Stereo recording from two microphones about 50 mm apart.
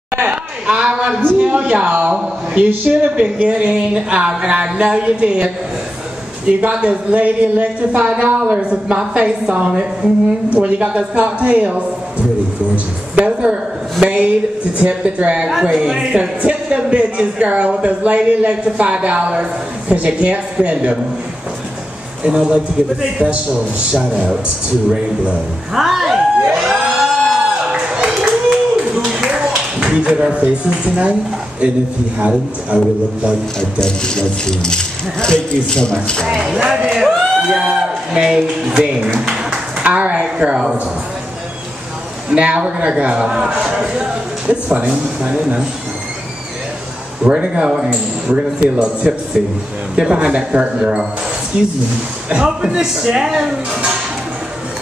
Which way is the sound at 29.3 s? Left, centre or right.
Right.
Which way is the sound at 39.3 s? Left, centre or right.
Centre.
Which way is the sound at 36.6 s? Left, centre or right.
Centre.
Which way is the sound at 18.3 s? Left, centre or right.
Right.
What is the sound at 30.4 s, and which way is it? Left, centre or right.
Speech, right.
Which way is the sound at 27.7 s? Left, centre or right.
Centre.